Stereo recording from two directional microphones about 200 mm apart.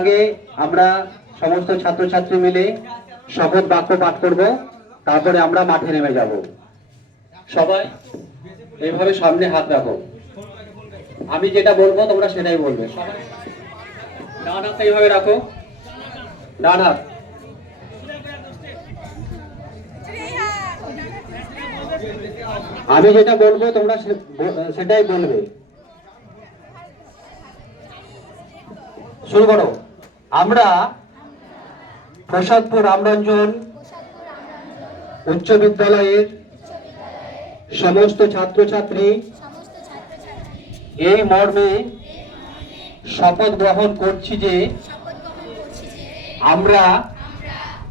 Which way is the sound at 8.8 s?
40° left (ahead or behind).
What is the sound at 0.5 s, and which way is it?
Speech, 40° left (ahead or behind).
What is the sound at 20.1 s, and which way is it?
Children playing, 50° right (ahead or behind).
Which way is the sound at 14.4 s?
40° left (ahead or behind).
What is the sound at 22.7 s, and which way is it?
A man's voice, 60° left (ahead or behind).